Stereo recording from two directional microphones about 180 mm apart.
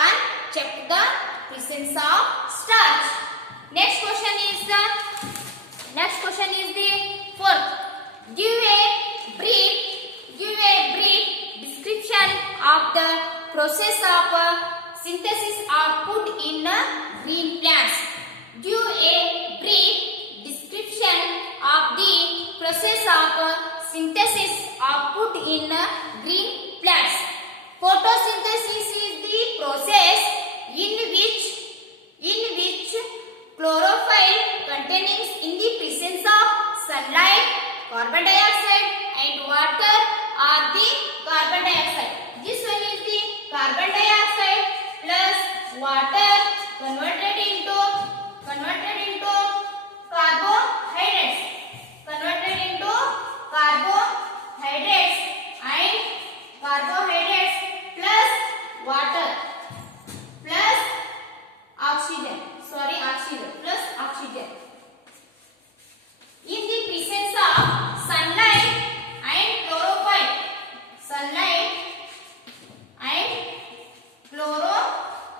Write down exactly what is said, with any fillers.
and check the presence of starch. Next question is the next question is the fourth. Give a brief give a brief description of the process of uh, synthesis of food in uh, green plants. Give a brief description of the process of uh, synthesis of food in uh, green plants. Photosynthesis is the process in which in which chlorophyll containing in the presence of sunlight, carbon dioxide and water are the carbon dioxide. This one is the carbon dioxide plus water converted into converted into carbohydrates converted into carbohydrates and carbohydrates plus water plus oxygen sorry oxygen plus oxygen in the presence of sunlight and chlorophyll sunlight and chlorophyll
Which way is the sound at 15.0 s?
5° right (ahead or behind).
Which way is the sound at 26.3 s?
20° right (ahead or behind).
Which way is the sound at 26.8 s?
15° right (ahead or behind).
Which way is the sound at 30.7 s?
10° right (ahead or behind).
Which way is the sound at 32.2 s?
10° right (ahead or behind).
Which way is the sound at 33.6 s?
20° right (ahead or behind).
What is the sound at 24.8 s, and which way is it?
A woman's voice, 10° right (ahead or behind).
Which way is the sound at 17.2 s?
25° left (ahead or behind).